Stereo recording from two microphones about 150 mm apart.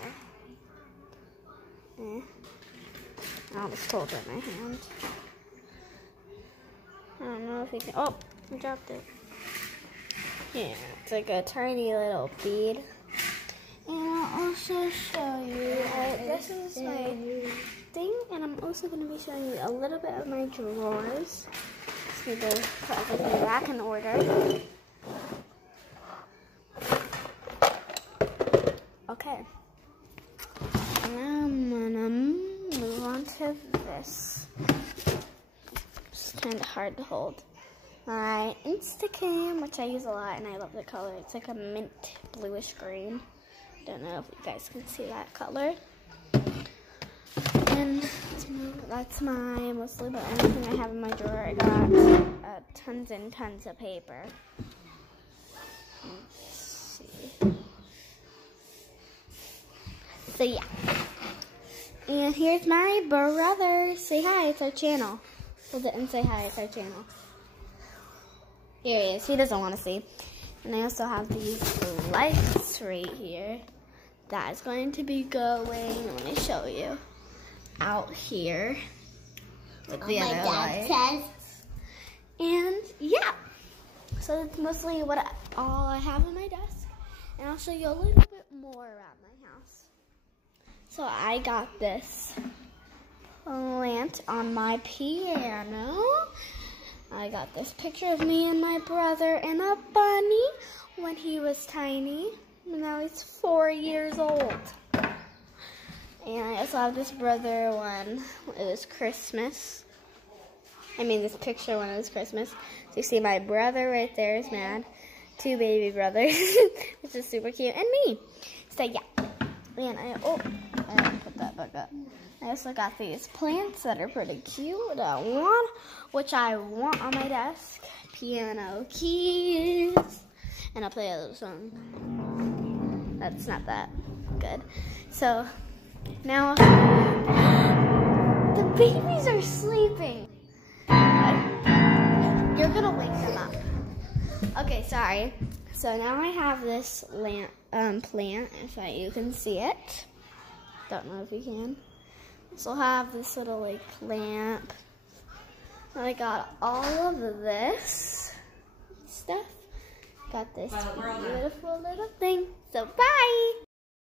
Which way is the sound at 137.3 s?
10° right (ahead or behind).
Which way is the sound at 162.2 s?
10° right (ahead or behind).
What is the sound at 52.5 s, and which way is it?
A woman's voice, 10° right (ahead or behind).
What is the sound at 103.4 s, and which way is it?
A child's voice, 10° right (ahead or behind).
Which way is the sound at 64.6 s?
20° right (ahead or behind).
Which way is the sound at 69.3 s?
25° right (ahead or behind).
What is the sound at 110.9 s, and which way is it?
Speech, 20° right (ahead or behind).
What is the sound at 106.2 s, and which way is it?
A child's voice, 15° right (ahead or behind).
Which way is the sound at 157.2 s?
15° left (ahead or behind).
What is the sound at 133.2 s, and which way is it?
A woman's voice, 20° left (ahead or behind).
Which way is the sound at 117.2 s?
15° right (ahead or behind).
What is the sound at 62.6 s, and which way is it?
A child's voice, 30° right (ahead or behind).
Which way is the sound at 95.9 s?
55° right (ahead or behind).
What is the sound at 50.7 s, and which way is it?
A child's voice, centre (ahead or behind).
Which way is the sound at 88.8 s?
25° left (ahead or behind).